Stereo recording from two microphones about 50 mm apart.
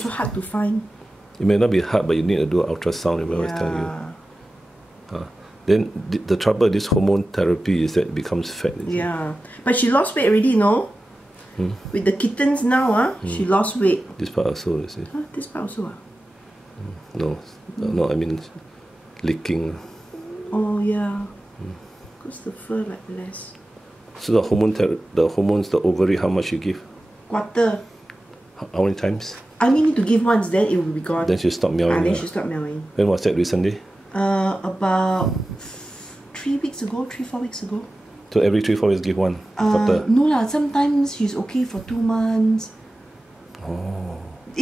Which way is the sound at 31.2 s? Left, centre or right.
Centre.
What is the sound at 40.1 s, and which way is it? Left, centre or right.
Speech, centre.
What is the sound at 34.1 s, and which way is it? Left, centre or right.
Speech, left.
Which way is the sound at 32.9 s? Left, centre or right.
Centre.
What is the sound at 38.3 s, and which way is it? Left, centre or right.
Speech, centre.